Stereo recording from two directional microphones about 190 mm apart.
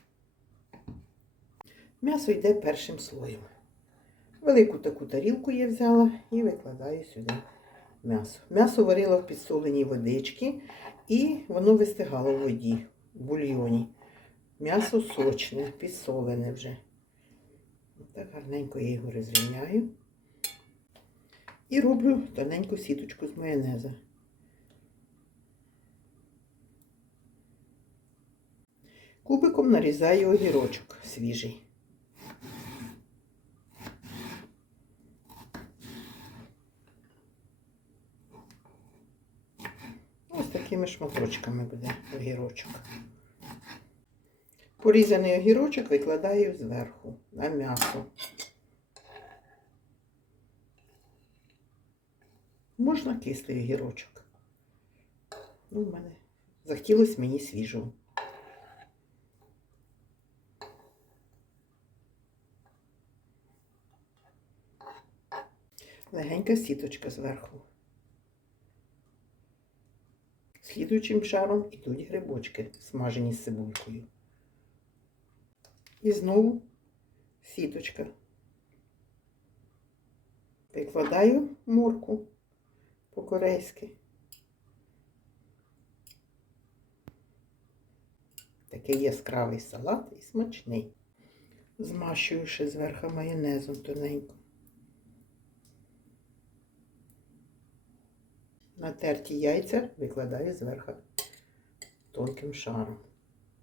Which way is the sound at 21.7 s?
40° left (ahead or behind).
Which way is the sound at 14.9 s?
35° left (ahead or behind).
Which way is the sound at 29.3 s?
35° left (ahead or behind).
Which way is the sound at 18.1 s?
40° left (ahead or behind).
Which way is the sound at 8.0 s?
30° left (ahead or behind).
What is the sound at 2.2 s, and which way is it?
Speech, 40° left (ahead or behind).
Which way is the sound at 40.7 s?
35° left (ahead or behind).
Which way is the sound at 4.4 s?
30° left (ahead or behind).